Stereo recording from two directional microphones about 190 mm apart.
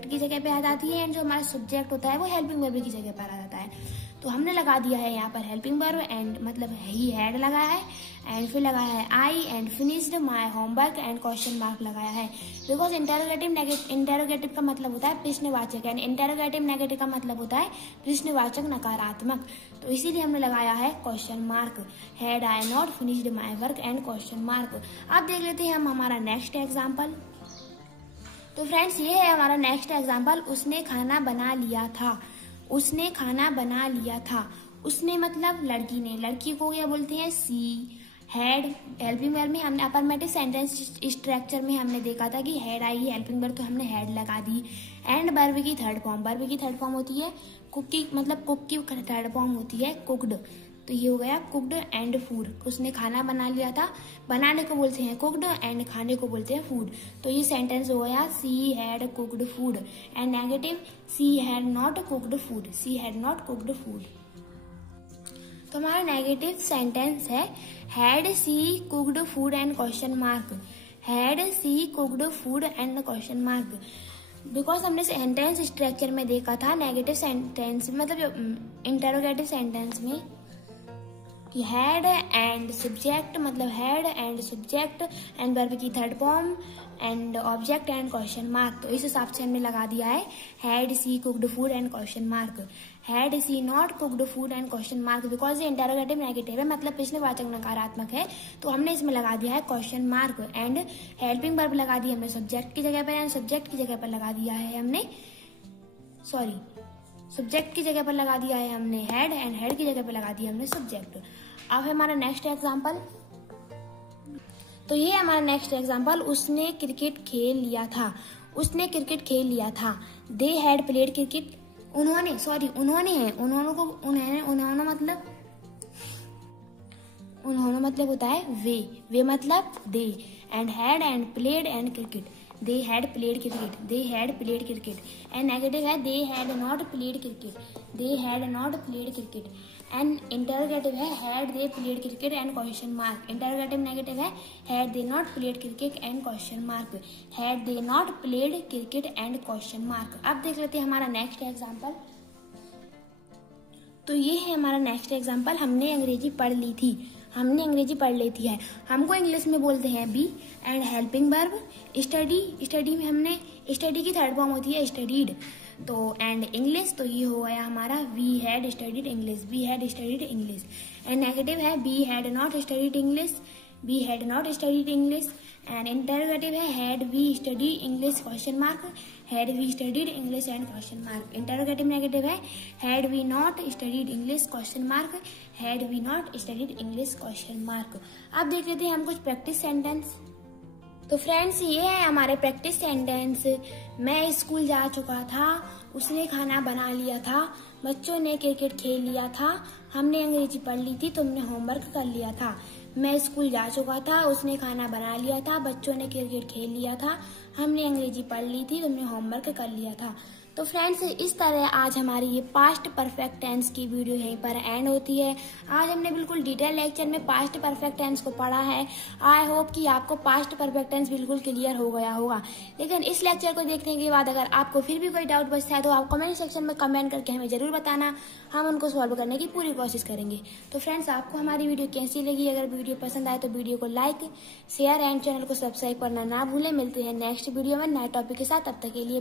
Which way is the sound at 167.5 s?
45° left (ahead or behind).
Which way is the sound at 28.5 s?
40° left (ahead or behind).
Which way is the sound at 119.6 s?
25° left (ahead or behind).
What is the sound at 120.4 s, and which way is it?
A woman's voice, 30° left (ahead or behind).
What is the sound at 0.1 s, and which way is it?
A woman's voice, 40° left (ahead or behind).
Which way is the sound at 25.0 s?
40° left (ahead or behind).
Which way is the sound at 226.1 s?
20° left (ahead or behind).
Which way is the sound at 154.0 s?
30° left (ahead or behind).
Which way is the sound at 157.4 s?
25° left (ahead or behind).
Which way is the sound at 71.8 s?
40° left (ahead or behind).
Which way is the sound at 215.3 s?
40° left (ahead or behind).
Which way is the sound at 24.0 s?
25° left (ahead or behind).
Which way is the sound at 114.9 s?
30° left (ahead or behind).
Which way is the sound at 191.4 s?
35° left (ahead or behind).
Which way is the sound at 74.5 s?
30° left (ahead or behind).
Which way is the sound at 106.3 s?
40° left (ahead or behind).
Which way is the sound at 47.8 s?
30° left (ahead or behind).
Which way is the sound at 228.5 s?
20° left (ahead or behind).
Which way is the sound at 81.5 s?
25° left (ahead or behind).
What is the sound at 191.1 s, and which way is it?
A woman's voice, 30° left (ahead or behind).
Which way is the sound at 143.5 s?
30° left (ahead or behind).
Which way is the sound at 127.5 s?
30° left (ahead or behind).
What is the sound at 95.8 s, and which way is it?
A woman's voice, 30° left (ahead or behind).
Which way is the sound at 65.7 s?
40° left (ahead or behind).